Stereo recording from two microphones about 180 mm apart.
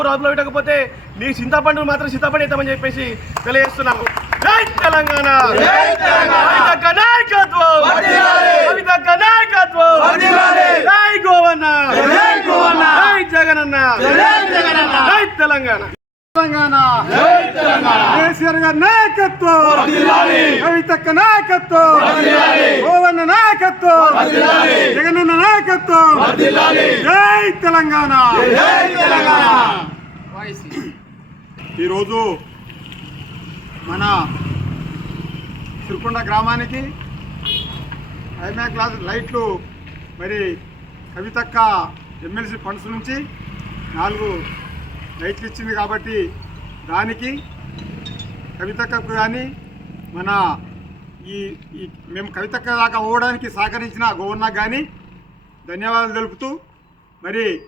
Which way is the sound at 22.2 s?
Centre (ahead or behind).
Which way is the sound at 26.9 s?
5° right (ahead or behind).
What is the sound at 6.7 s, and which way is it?
A man's voice, centre (ahead or behind).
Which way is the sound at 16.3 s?
10° right (ahead or behind).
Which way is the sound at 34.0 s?
10° right (ahead or behind).